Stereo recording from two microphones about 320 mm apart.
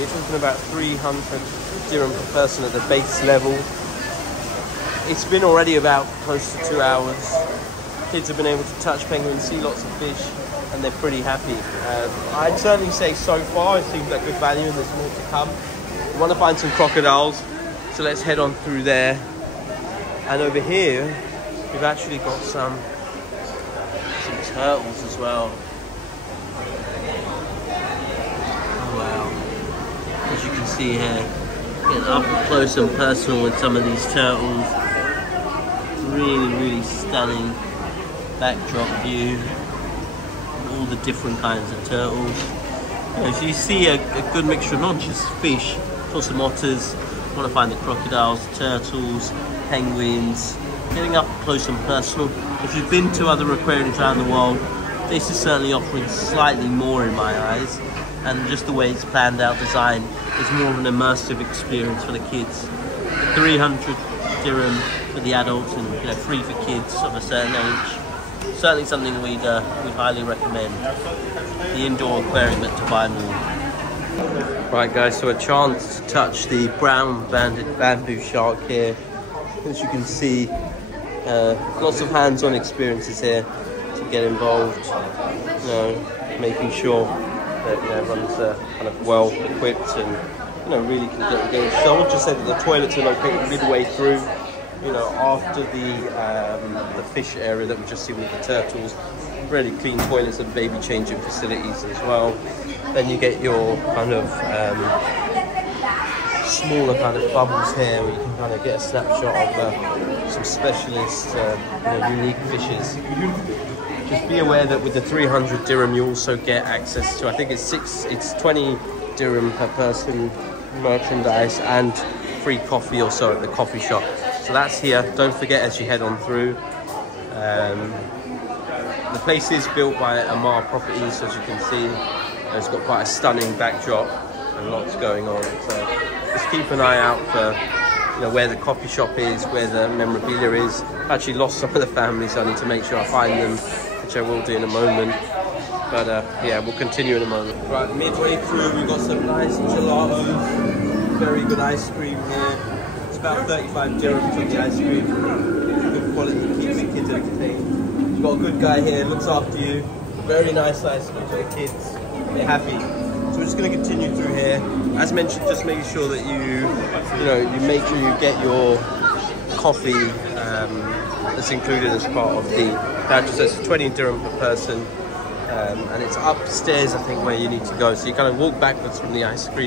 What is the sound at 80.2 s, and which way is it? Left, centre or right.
A man's voice, centre.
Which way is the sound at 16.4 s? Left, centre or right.
Centre.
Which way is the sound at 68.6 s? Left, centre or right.
Centre.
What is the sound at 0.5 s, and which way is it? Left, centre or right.
Speech, centre.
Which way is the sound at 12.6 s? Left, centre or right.
Centre.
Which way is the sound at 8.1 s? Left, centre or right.
Centre.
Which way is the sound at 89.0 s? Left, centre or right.
Centre.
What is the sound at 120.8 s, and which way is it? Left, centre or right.
Speech, centre.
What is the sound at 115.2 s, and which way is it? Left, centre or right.
Speech, centre.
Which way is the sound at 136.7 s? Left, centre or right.
Centre.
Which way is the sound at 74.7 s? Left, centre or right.
Centre.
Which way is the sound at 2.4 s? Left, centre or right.
Centre.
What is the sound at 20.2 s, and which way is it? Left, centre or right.
Speech, centre.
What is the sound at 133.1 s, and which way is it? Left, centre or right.
Speech, centre.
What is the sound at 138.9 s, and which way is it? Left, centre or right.
Speech, centre.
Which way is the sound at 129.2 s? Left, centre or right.
Centre.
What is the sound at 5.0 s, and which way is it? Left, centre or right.
Speech, centre.